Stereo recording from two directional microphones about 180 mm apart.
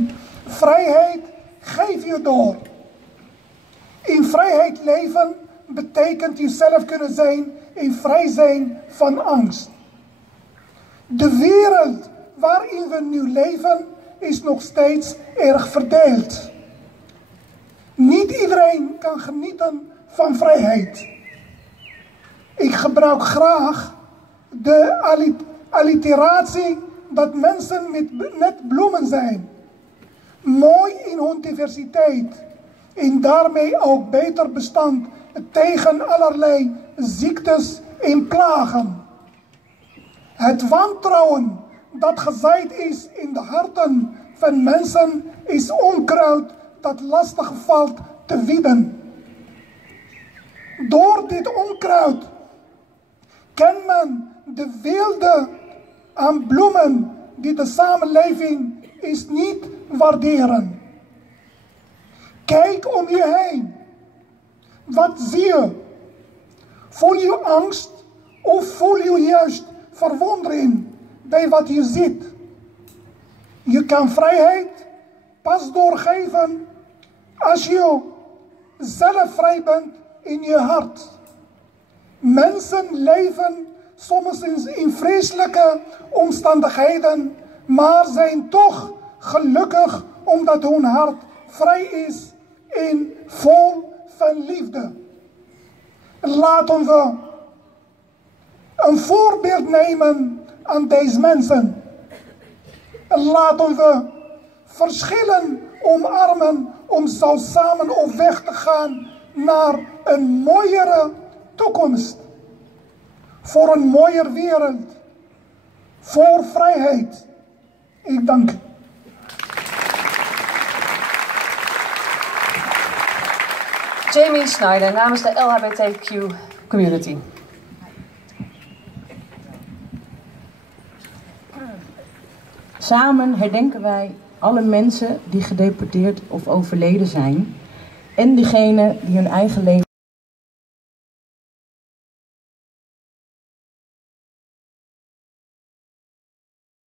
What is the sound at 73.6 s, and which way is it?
A child's voice, 15° right (ahead or behind).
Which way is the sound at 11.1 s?
15° right (ahead or behind).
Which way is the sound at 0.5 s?
15° right (ahead or behind).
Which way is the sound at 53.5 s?
15° right (ahead or behind).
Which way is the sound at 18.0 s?
15° right (ahead or behind).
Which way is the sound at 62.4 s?
15° right (ahead or behind).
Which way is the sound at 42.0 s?
15° right (ahead or behind).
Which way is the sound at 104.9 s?
15° right (ahead or behind).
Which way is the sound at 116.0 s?
15° right (ahead or behind).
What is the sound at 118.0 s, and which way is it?
A child's voice, 15° right (ahead or behind).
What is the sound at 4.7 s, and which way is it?
Speech, 15° right (ahead or behind).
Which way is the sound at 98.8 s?
15° right (ahead or behind).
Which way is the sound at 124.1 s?
20° right (ahead or behind).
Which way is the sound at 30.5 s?
15° right (ahead or behind).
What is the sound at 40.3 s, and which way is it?
A man's voice, 15° right (ahead or behind).